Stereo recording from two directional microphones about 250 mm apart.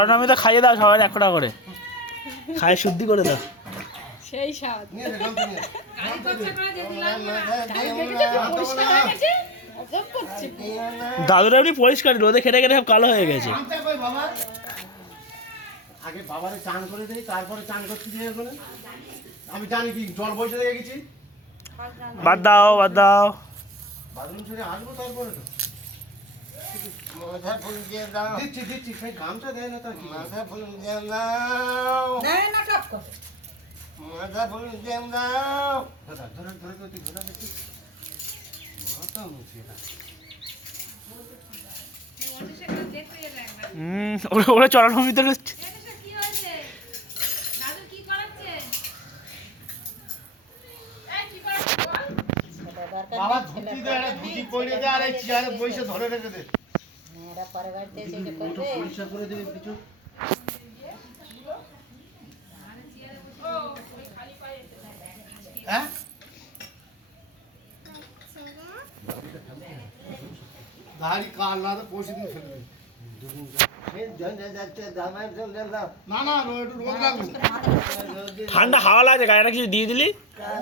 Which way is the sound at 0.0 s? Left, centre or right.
Centre.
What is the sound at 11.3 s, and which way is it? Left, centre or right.
Speech, left.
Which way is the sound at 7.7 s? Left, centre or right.
Left.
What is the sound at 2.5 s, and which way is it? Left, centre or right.
A man's voice, left.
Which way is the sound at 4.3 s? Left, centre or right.
Left.